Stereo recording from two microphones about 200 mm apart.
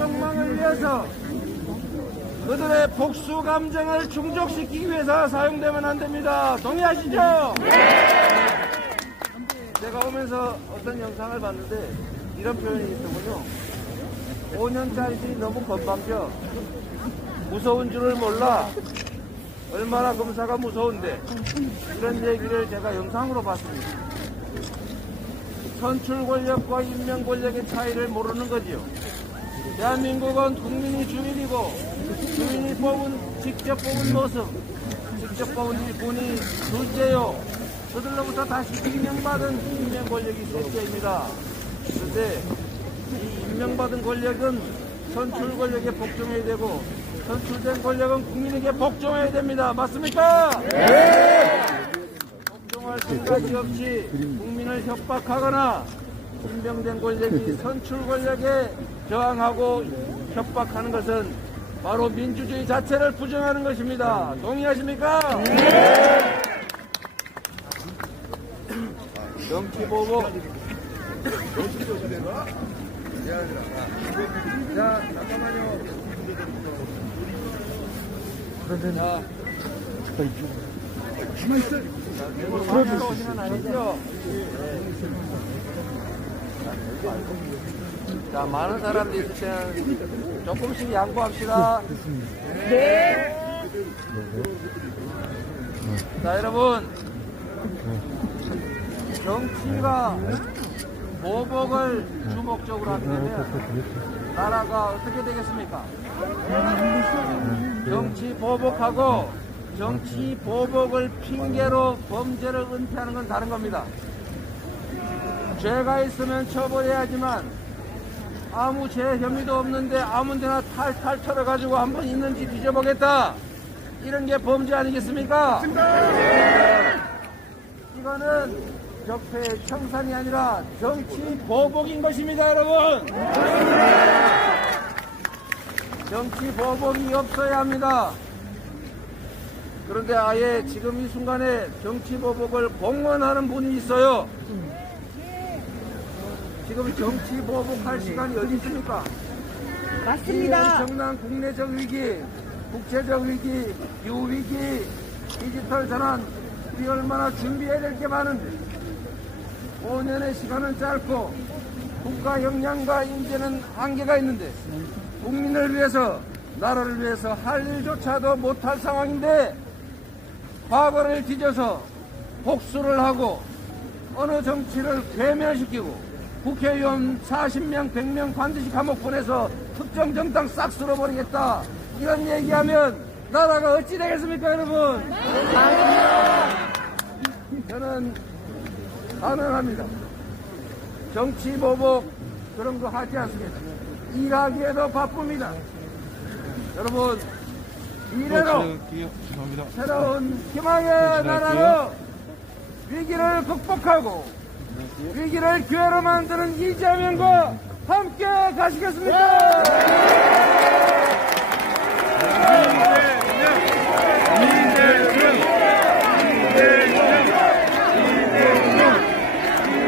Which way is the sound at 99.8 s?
Centre (ahead or behind).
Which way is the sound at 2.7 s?
5° right (ahead or behind).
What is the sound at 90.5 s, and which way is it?
Speech, centre (ahead or behind).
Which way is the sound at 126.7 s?
55° right (ahead or behind).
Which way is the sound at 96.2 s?
Centre (ahead or behind).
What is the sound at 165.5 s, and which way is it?
Speech, 10° left (ahead or behind).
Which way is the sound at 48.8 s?
Centre (ahead or behind).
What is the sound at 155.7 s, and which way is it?
Speech, 10° left (ahead or behind).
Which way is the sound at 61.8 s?
Centre (ahead or behind).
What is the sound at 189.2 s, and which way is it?
A man's voice, 5° left (ahead or behind).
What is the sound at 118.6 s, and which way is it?
Speech, centre (ahead or behind).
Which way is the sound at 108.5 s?
Centre (ahead or behind).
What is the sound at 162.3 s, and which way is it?
A man's voice, centre (ahead or behind).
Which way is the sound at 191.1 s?
10° left (ahead or behind).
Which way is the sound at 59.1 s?
Centre (ahead or behind).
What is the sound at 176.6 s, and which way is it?
A man's voice, 5° left (ahead or behind).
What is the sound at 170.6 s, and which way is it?
A man's voice, centre (ahead or behind).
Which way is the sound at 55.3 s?
Centre (ahead or behind).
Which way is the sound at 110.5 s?
Centre (ahead or behind).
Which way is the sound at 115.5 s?
Centre (ahead or behind).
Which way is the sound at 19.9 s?
5° right (ahead or behind).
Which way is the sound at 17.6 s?
10° right (ahead or behind).